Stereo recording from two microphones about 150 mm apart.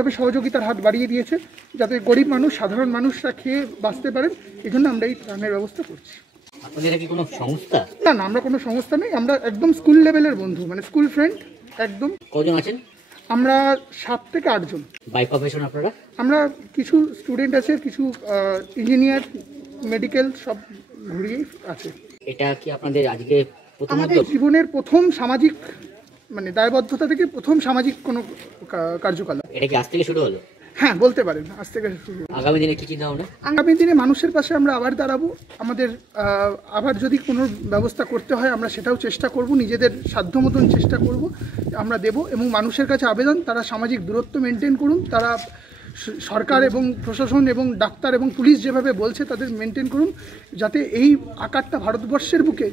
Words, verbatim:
তবে সহযোগিতার হাত বাড়িয়ে দিয়েছে যাতে গরিব মানুষ সাধারণ মানুষরা খেয়ে বাঁচতে পারেন, এই জন্য আমরা এই ত্রাণের ব্যবস্থা করছি। আপনাদের কি কোনো সংস্থা? না না, আমরা কোনো সংস্থা নেই, আমরা একদম স্কুল লেভেলের বন্ধু, মানে স্কুল ফ্রেন্ড একদম। কজন আছেন? আমরা সাত থেকে আটজন। বাই প্রফেশন আপনারা? আমরা কিছু স্টুডেন্ট আছে, কিছু ইঞ্জিনিয়ার, মেডিকেল সব ঘুরিয়েই আছে। এটা কি আপনাদের আজকে আমাদের জীবনের প্রথম সামাজিক মানে দায়বদ্ধতা থেকে প্রথম সামাজিক কোনো কার্যকলাপ? এটা কি আজ থেকে শুরু হলো? হ্যাঁ বলতে পারেন, আজ থেকে শুরু। আগামী দিনে কি চিন্তা ভাবনা? আগামী দিনে মানুষের পাশে আমরা আবার দাঁড়াবো, আমাদের আবার যদি কোনো ব্যবস্থা করতে হয় আমরা সেটাও চেষ্টা করব, নিজেদের সাধ্য মতন চেষ্টা করব আমরা দেব। এবং মানুষের কাছে আবেদন, তারা সামাজিক দূরত্ব মেনটেন করুন, তারা সরকার এবং প্রশাসন এবং ডাক্তার এবং পুলিশ যেভাবে বলছে তাদের মেনটেন করুন, যাতে এই আকারটা ভারতবর্ষের বুকে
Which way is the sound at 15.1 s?
50° left (ahead or behind).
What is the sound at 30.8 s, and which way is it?
Speech, 10° right (ahead or behind).